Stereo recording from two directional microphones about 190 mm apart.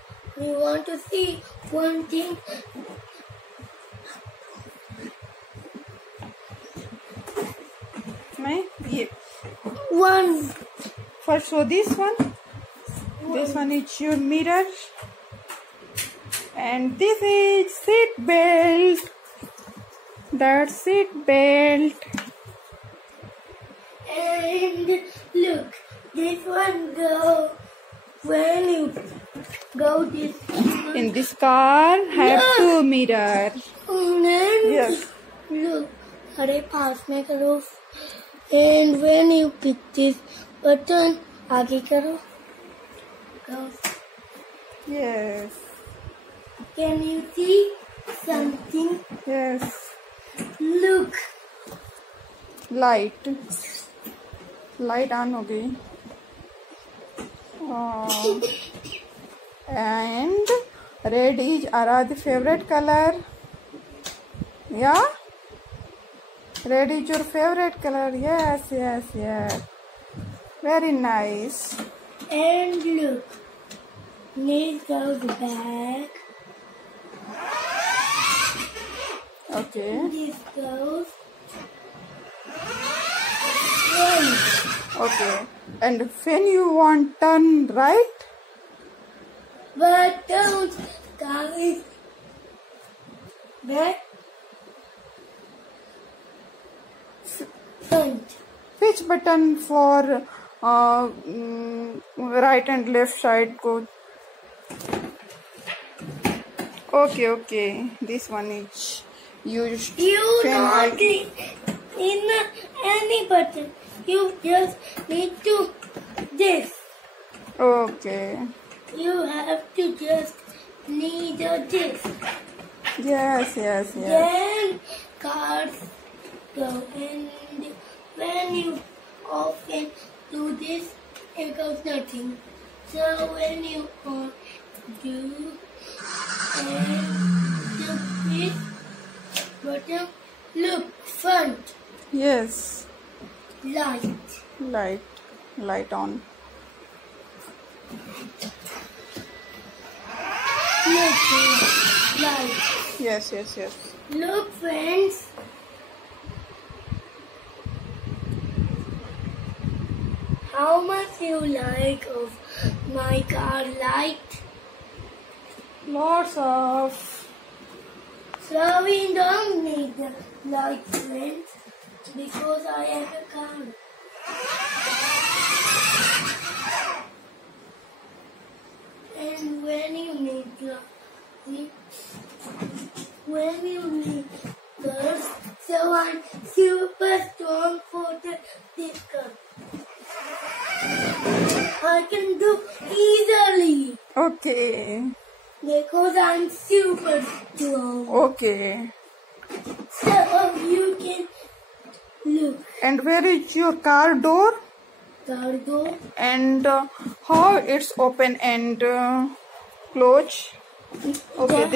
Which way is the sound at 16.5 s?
Centre (ahead or behind).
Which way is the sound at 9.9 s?
5° right (ahead or behind).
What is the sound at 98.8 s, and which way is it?
A woman's voice, 15° left (ahead or behind).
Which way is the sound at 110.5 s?
10° right (ahead or behind).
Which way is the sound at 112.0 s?
Centre (ahead or behind).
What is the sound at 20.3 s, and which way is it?
Speech, centre (ahead or behind).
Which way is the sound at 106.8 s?
5° left (ahead or behind).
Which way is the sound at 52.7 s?
5° left (ahead or behind).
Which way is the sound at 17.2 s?
10° right (ahead or behind).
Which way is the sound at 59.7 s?
15° left (ahead or behind).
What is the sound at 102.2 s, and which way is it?
A woman's voice, 10° left (ahead or behind).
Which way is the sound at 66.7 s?
15° left (ahead or behind).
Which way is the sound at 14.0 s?
Centre (ahead or behind).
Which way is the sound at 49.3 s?
15° right (ahead or behind).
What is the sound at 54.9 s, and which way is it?
A child's voice, 10° left (ahead or behind).